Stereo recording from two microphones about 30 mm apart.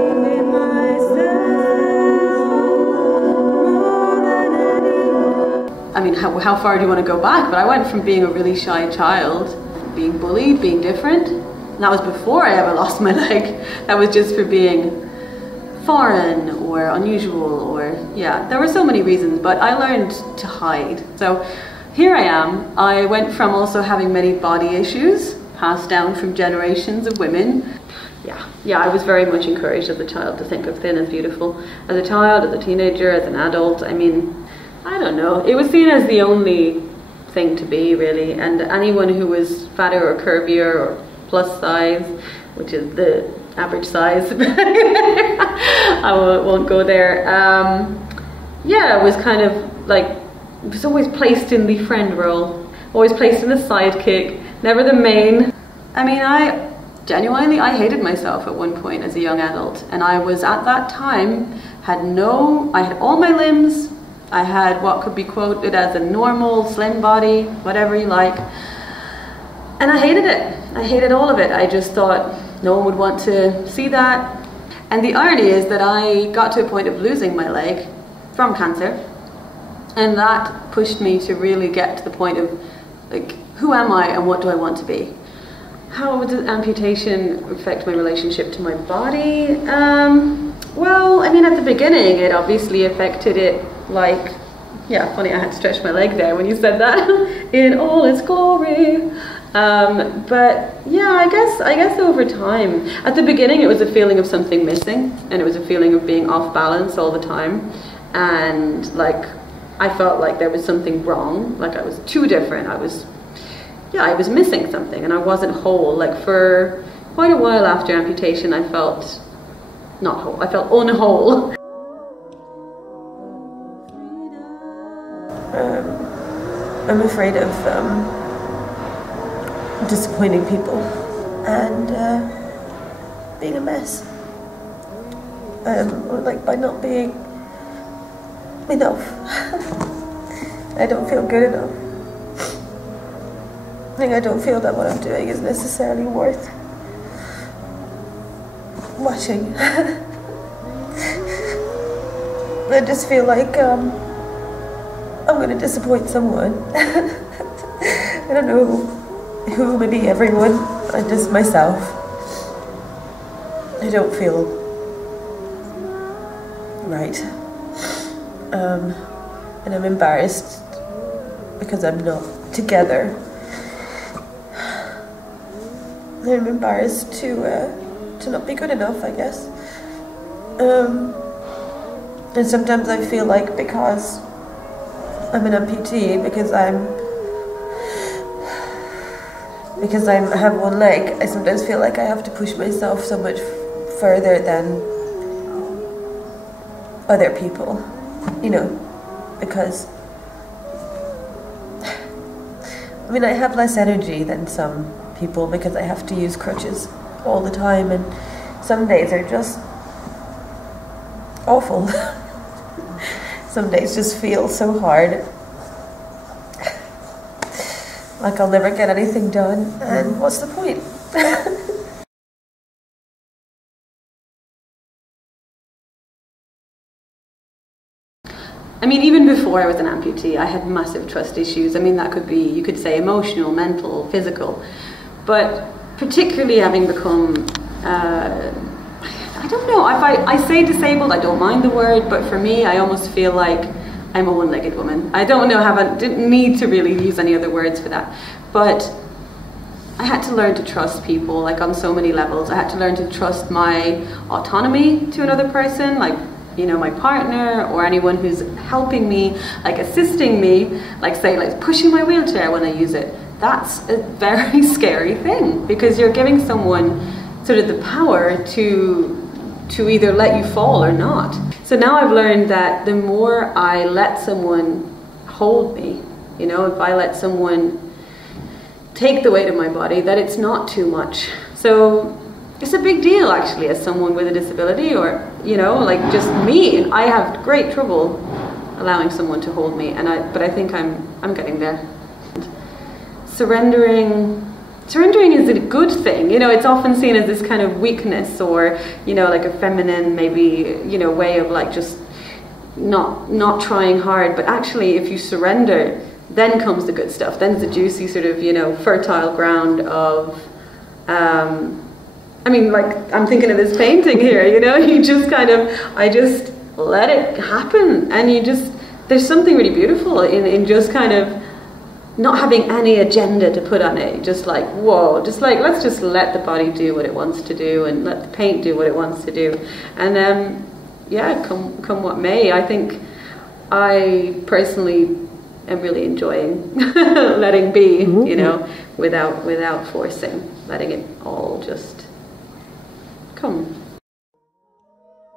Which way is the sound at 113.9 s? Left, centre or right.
Centre.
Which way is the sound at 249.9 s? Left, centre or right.
Centre.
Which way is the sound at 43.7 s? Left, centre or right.
Right.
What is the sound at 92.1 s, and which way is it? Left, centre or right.
A woman's voice, centre.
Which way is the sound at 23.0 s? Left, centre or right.
Centre.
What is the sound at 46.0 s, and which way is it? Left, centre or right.
A woman's voice, centre.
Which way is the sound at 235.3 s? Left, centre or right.
Centre.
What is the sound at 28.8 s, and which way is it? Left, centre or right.
A woman's voice, centre.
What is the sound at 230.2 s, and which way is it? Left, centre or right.
A woman's voice, centre.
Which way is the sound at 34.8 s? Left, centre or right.
Centre.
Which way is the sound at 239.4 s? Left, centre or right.
Centre.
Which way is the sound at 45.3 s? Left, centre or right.
Centre.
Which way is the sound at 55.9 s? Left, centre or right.
Centre.